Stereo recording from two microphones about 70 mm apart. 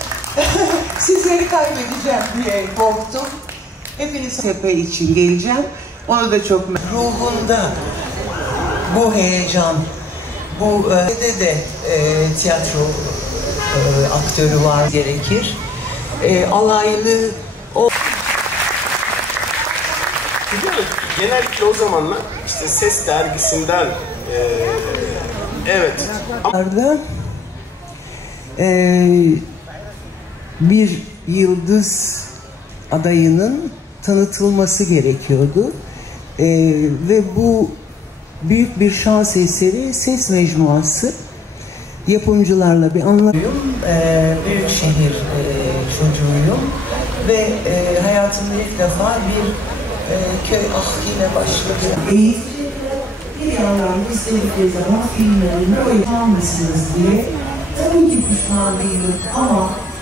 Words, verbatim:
Sizleri kaybedeceğim diye korktum. Hepiniz tepe için geleceğim. Onu da çok ruhunda bu heyecan, bu e, de e, tiyatro e, aktörü var gerekir. E, alaylı o. Genellikle o zamanlar işte Ses dergisinden e, evet. E, bir yıldız adayının tanıtılması gerekiyordu e, ve bu büyük bir şans eseri Ses Mecmuası yapımcılarla bir anlatıyım. E, büyük şehir e, çocuğuyum ve e, hayatımda ilk defa bir e, köy aşkıyla başladı. Eğitim bir yandan istedikleri zaman filmlerinde oynanmışsınız diye tabii ki pişman değilim ama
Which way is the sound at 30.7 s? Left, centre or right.
Left.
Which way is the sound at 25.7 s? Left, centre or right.
Left.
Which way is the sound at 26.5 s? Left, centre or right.
Left.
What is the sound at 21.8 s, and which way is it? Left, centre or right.
Speech, left.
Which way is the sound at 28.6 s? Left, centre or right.
Left.